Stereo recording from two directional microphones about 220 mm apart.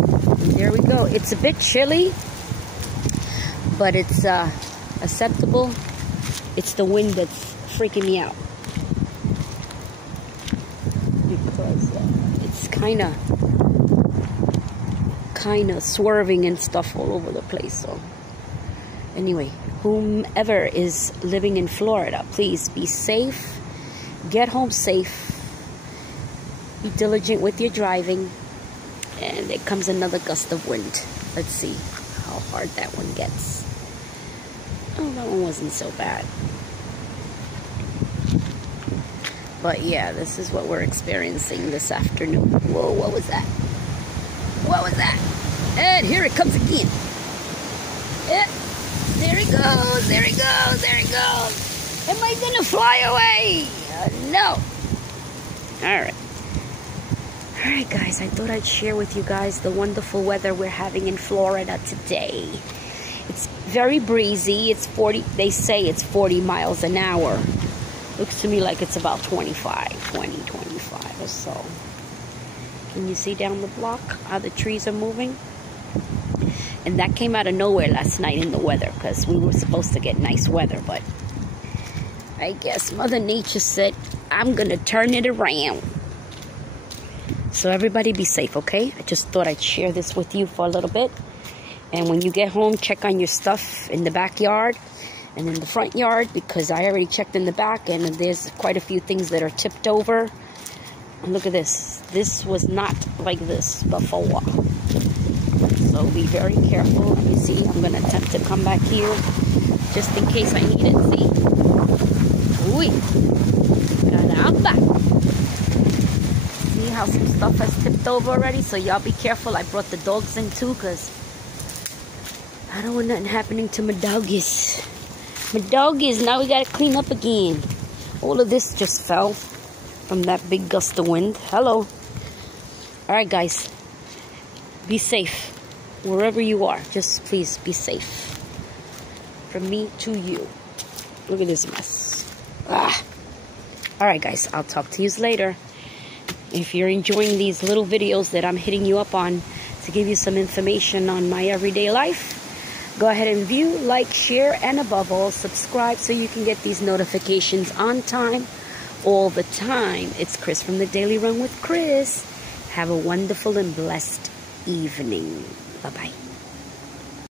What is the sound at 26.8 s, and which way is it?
Speech, 15° left (ahead or behind).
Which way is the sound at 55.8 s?
5° left (ahead or behind).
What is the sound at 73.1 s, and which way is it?
Speech, 10° left (ahead or behind).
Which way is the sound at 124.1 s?
30° left (ahead or behind).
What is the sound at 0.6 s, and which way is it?
Speech, 10° left (ahead or behind).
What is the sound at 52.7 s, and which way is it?
Speech, 10° left (ahead or behind).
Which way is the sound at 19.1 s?
15° left (ahead or behind).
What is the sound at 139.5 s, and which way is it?
Speech, 10° left (ahead or behind).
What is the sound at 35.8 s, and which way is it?
Speech, 20° left (ahead or behind).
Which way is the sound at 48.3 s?
20° left (ahead or behind).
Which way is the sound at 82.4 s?
15° left (ahead or behind).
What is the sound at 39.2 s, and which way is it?
Speech, 15° left (ahead or behind).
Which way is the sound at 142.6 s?
15° left (ahead or behind).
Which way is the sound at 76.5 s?
5° left (ahead or behind).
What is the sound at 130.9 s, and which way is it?
Speech, 5° left (ahead or behind).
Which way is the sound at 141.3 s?
25° left (ahead or behind).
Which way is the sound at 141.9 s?
40° left (ahead or behind).